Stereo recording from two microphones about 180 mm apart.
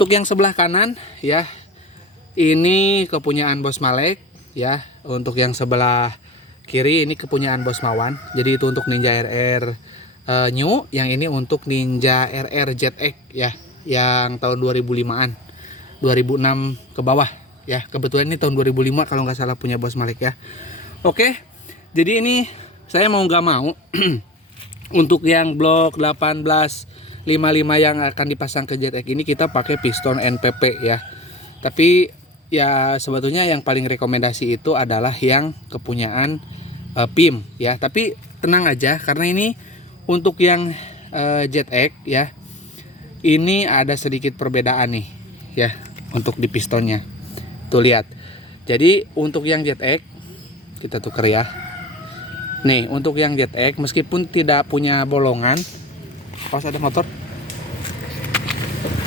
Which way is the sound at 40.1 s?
40° left (ahead or behind).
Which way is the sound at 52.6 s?
30° left (ahead or behind).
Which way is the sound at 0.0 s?
40° left (ahead or behind).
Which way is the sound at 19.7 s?
40° left (ahead or behind).